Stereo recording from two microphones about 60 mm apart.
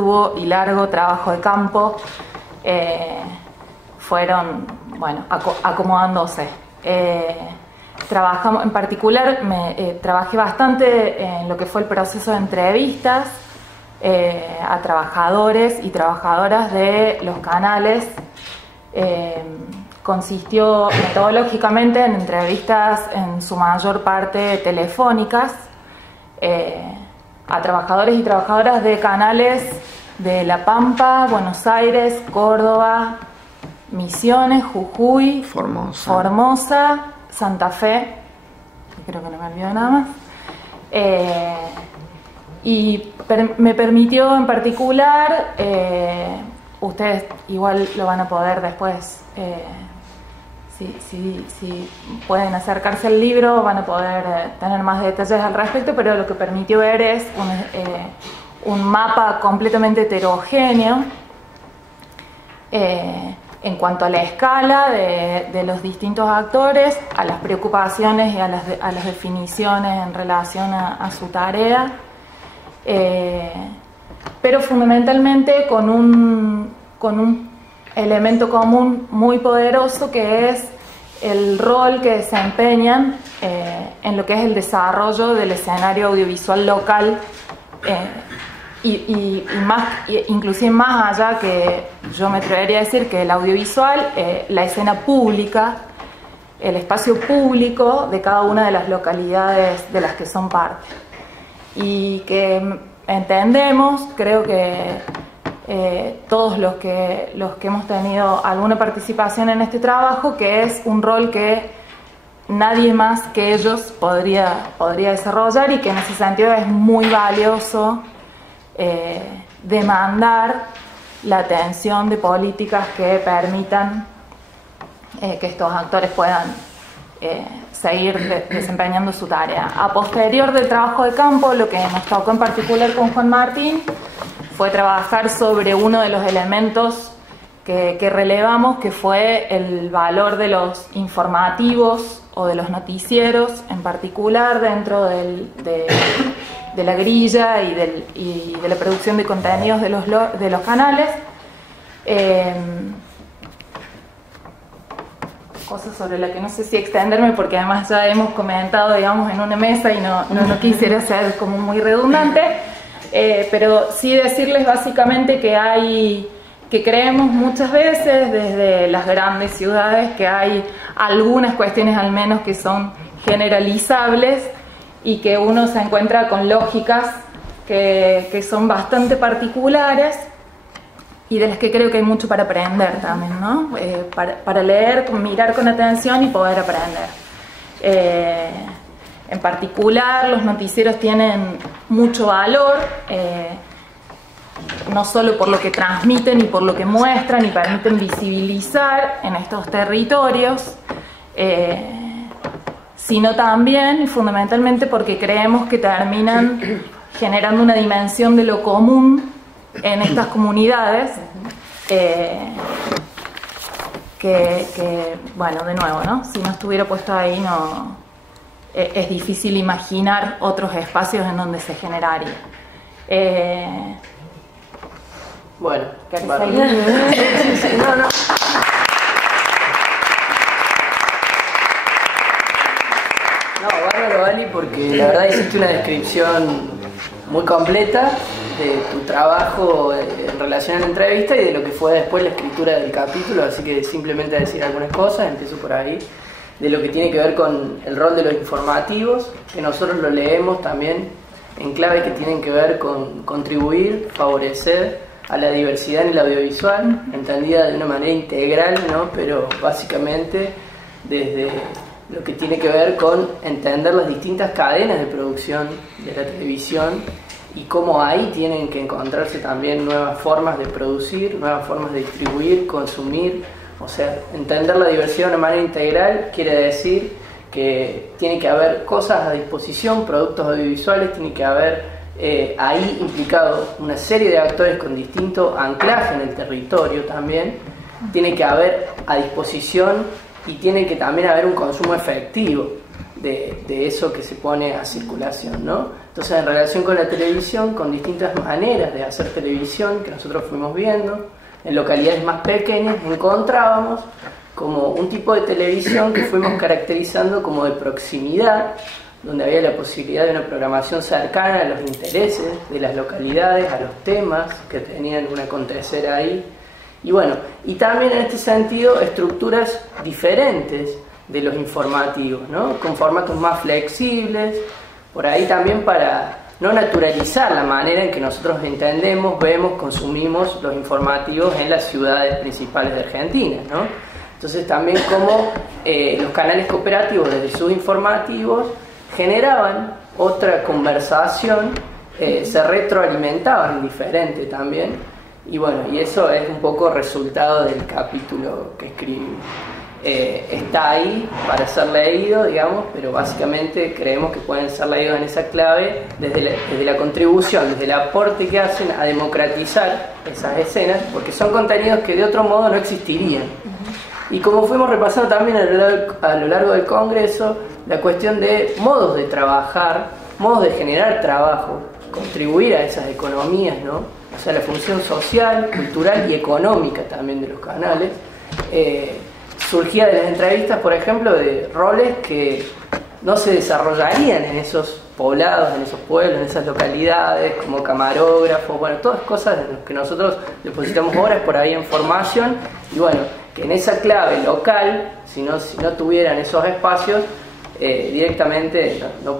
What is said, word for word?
Hubo y largo trabajo de campo, eh, fueron, bueno, ac acomodándose. Eh, trabajamos, en particular, me, eh, trabajé bastante en lo que fue el proceso de entrevistas eh, a trabajadores y trabajadoras de los canales. Eh, consistió metodológicamente en entrevistas en su mayor parte telefónicas eh, a trabajadores y trabajadoras de canales de La Pampa, Buenos Aires, Córdoba, Misiones, Jujuy, Formosa, Formosa Santa Fe, creo que no me olvido nada más, eh, y per me permitió en particular, eh, ustedes igual lo van a poder después, eh, si, si, si pueden acercarse al libro van a poder eh, tener más detalles al respecto, pero lo que permitió ver es un, eh, un mapa completamente heterogéneo eh, en cuanto a la escala de, de los distintos actores, a las preocupaciones y a las, de, a las definiciones en relación a, a su tarea, eh, pero fundamentalmente con un, con un elemento común muy poderoso, que es el rol que desempeñan eh, en lo que es el desarrollo del escenario audiovisual local, eh, y, y, y más, inclusive más allá, que yo me atrevería a decir que el audiovisual, eh, la escena pública, el espacio público de cada una de las localidades de las que son parte, y que entendemos, creo que eh, todos los que, los que hemos tenido alguna participación en este trabajo, que es un rol que nadie más que ellos podría, podría desarrollar, y que en ese sentido es muy valioso eh, demandar la atención de políticas que permitan eh, que estos actores puedan eh, seguir de, desempeñando su tarea. A posterior del trabajo de campo, lo que nos tocó en particular con Juan Martín fue trabajar sobre uno de los elementos que, que relevamos, que fue el valor de los informativos o de los noticieros, en particular dentro del, de, de la grilla y, del, y de la producción de contenidos de los, de los canales. Eh, cosa sobre la que no sé si extenderme, porque además ya hemos comentado, digamos, en una mesa, y no, no, no quisiera ser como muy redundante, eh, pero sí decirles básicamente que hay, que creemos muchas veces desde las grandes ciudades que hay algunas cuestiones al menos que son generalizables, y que uno se encuentra con lógicas que, que son bastante particulares, y de las que creo que hay mucho para aprender también, ¿no? Eh, para, para leer, mirar con atención y poder aprender. Eh, en particular, los noticieros tienen mucho valor, eh, no solo por lo que transmiten y por lo que muestran y permiten visibilizar en estos territorios, eh, sino también y fundamentalmente porque creemos que terminan generando una dimensión de lo común en estas comunidades, eh, que, que, bueno, de nuevo, ¿no? Si no estuviera puesto ahí no, eh, es difícil imaginar otros espacios en donde se generaría. Eh, bueno, vale. no, no. No, bárbaro, Vali, porque la verdad hiciste una descripción muy completa de tu trabajo en relación a la entrevista y de lo que fue después la escritura del capítulo, así que simplemente a decir algunas cosas, empiezo por ahí, de lo que tiene que ver con el rol de los informativos, que nosotros lo leemos también en claves que tienen que ver con contribuir, favorecer a la diversidad en el audiovisual, entendida de una manera integral, ¿no? Pero básicamente desde lo que tiene que ver con entender las distintas cadenas de producción de la televisión y cómo ahí tienen que encontrarse también nuevas formas de producir, nuevas formas de distribuir, consumir. O sea, entender la diversidad de una manera integral quiere decir que tiene que haber cosas a disposición, productos audiovisuales, tiene que haber eh, ahí implicado una serie de actores con distinto anclaje en el territorio también, tiene que haber a disposición y tiene que también haber un consumo efectivo de, de eso que se pone a circulación, ¿no? Entonces, en relación con la televisión, con distintas maneras de hacer televisión que nosotros fuimos viendo, en localidades más pequeñas encontrábamos como un tipo de televisión que fuimos caracterizando como de proximidad, donde había la posibilidad de una programación cercana a los intereses de las localidades, a los temas que tenían un acontecer ahí. Y bueno, y también en este sentido estructuras diferentes de los informativos, ¿no? Con formatos más flexibles, por ahí también para no naturalizar la manera en que nosotros entendemos, vemos, consumimos los informativos en las ciudades principales de Argentina, ¿no? Entonces también como eh, los canales cooperativos desde sus informativos generaban otra conversación, eh, se retroalimentaban diferente también. Y bueno, y eso es un poco resultado del capítulo que escribí. Eh, está ahí para ser leído, digamos, pero básicamente creemos que pueden ser leídos en esa clave desde la, desde la contribución, desde el aporte que hacen a democratizar esas escenas, porque son contenidos que de otro modo no existirían. Y como fuimos repasando también a lo largo, a lo largo del Congreso, la cuestión de modos de trabajar, modos de generar trabajo, contribuir a esas economías, ¿no? O sea, la función social, cultural y económica también de los canales, eh, surgía de las entrevistas, por ejemplo, de roles que no se desarrollarían en esos poblados, en esos pueblos, en esas localidades, como camarógrafos, bueno, todas cosas en las que nosotros depositamos horas por ahí en formación, y bueno, que en esa clave local, si no, si no tuvieran esos espacios, eh, directamente no, no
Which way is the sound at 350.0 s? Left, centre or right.
Right.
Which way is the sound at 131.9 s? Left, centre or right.
Right.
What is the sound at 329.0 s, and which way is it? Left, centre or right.
Speech, right.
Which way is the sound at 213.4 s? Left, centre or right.
Right.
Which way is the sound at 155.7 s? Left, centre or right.
Right.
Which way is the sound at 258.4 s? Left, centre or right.
Right.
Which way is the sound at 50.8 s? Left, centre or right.
Right.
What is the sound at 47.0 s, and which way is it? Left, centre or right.
A woman's voice, right.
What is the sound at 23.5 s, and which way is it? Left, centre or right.
Speech, right.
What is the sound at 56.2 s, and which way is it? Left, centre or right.
Speech, right.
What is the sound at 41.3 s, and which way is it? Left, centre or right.
Speech, right.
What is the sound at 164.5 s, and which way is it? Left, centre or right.
A woman's voice, right.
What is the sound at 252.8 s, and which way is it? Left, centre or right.
Speech, right.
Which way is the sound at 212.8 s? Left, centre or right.
Centre.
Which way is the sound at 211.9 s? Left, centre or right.
Right.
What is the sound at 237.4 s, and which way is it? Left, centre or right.
Speech, right.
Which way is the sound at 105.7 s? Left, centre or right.
Right.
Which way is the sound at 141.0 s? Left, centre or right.
Right.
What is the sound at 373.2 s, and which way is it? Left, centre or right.
Speech, right.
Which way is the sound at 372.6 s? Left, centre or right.
Right.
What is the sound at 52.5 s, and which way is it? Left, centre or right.
A woman's voice, right.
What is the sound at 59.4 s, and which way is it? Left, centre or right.
A woman's voice, right.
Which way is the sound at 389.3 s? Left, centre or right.
Right.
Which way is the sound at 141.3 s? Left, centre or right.
Right.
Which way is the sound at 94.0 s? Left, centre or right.
Right.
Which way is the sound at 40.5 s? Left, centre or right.
Right.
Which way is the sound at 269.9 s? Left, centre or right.
Right.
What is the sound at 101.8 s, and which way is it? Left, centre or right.
Speech, right.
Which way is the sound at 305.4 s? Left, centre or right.
Right.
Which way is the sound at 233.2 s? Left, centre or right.
Right.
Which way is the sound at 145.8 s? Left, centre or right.
Right.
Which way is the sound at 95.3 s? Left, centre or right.
Right.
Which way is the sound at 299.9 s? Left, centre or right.
Right.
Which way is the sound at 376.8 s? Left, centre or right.
Right.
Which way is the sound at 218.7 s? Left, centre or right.
Right.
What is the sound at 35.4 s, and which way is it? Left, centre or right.
Speech, centre.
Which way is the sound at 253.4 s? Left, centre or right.
Right.